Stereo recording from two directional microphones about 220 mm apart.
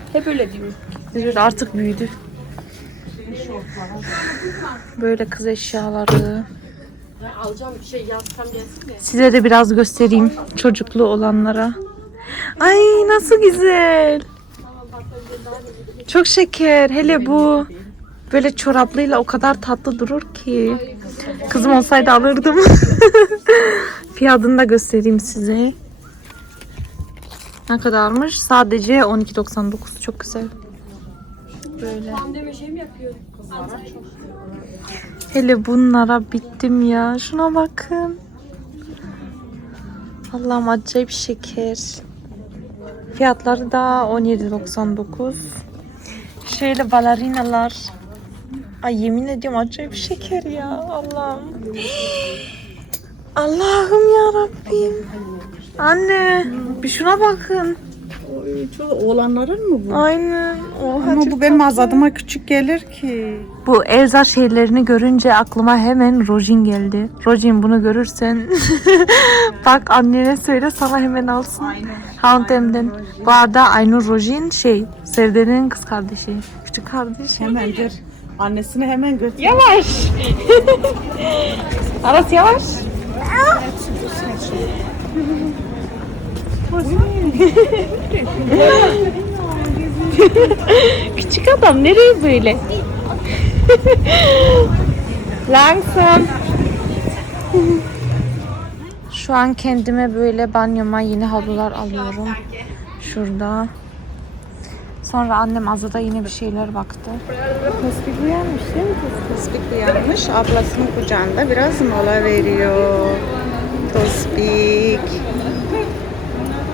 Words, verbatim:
Hep öyle diyeyim. Evet, artık büyüdü. Böyle kız eşyaları. Alacağım bir şey yazsam gelsin de. Size de biraz göstereyim çocuklu olanlara. Ay nasıl güzel. Çok şeker. Hele bu böyle çoraplıyla o kadar tatlı durur ki. Kızım olsaydı alırdım. Fiyatını da göstereyim size. Ne kadarmış? Sadece on iki doksan dokuz. Çok güzel. Böyle. Hele bunlara bittim ya. Şuna bakın. Allah'ım acayip şeker. Fiyatları da on yedi doksan dokuz. Şöyle balerinalar. Ay yemin ediyorum acayip şeker ya. Allah'ım. Allah'ım ya Rabbim. Anne bir şuna bakın. Oğlanların mı bu? Aynen. Oha, ama bu benim azadıma küçük gelir ki. Bu Elsa şeylerini görünce aklıma hemen Rojin geldi. Rojin bunu görürsen bak annene söyle sana hemen alsın. H and M'den. Bu arada Aynur Rojin şey Sevde'nin kız kardeşi. Küçük kardeş. Hemendir. Annesini hemen götür. Yavaş. Aras yavaş. Küçük adam nereye böyle? Langsam. Şu an kendime böyle banyoma yeni havlular alıyorum. Şurada. Sonra annem Azada yine bir şeyler baktı. Tespih uyanmış değil mi? Tespih uyanmış. Ablasının kucağında biraz mola veriyor. Tespih.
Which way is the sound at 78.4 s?
30° right (ahead or behind).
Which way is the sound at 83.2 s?
Centre (ahead or behind).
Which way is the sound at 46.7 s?
Centre (ahead or behind).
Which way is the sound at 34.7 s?
10° left (ahead or behind).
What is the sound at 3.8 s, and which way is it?
Speech, 10° left (ahead or behind).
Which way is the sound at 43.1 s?
5° left (ahead or behind).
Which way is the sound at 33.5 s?
35° left (ahead or behind).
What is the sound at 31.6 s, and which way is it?
Speech, 5° left (ahead or behind).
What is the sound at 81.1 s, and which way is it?
Speech, centre (ahead or behind).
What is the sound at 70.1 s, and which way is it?
A woman's voice, 10° left (ahead or behind).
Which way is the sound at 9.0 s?
10° left (ahead or behind).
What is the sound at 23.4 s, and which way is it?
Speech, 5° left (ahead or behind).